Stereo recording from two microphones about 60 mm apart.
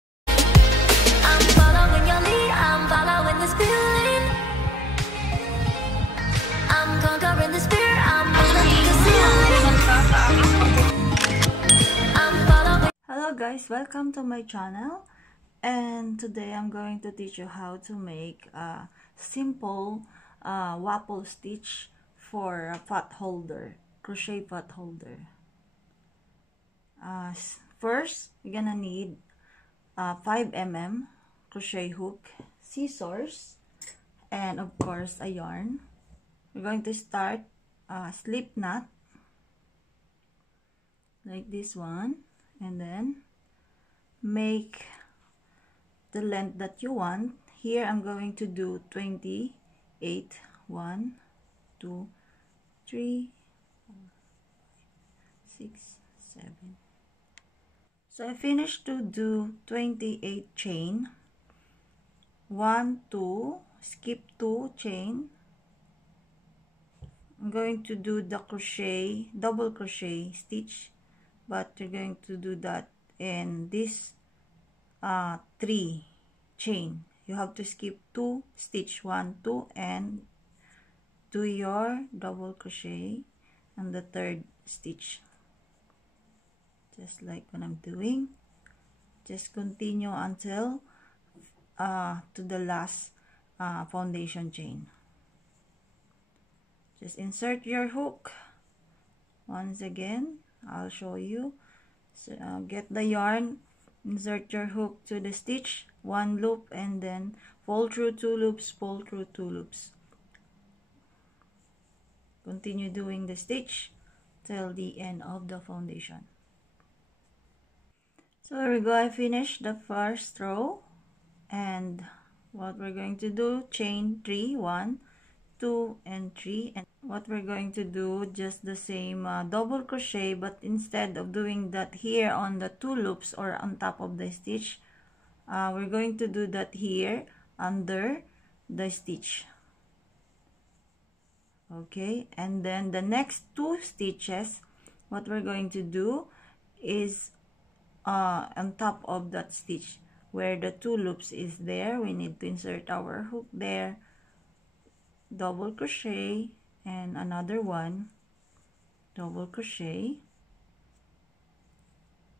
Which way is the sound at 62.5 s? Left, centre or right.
Left.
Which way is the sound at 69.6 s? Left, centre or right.
Left.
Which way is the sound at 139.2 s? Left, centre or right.
Left.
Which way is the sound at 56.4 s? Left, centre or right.
Left.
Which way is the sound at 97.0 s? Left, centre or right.
Left.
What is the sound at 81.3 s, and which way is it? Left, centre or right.
Speech, left.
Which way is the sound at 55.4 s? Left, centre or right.
Left.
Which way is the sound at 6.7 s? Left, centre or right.
Centre.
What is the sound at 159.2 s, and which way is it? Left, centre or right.
Speech, left.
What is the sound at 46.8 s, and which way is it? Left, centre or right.
Speech, left.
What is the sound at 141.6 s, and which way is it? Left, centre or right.
A woman's voice, left.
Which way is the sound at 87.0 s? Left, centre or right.
Left.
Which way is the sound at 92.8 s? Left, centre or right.
Left.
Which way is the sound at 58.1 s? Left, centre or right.
Left.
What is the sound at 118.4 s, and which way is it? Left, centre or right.
Speech, left.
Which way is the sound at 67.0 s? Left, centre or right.
Left.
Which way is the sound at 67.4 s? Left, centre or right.
Left.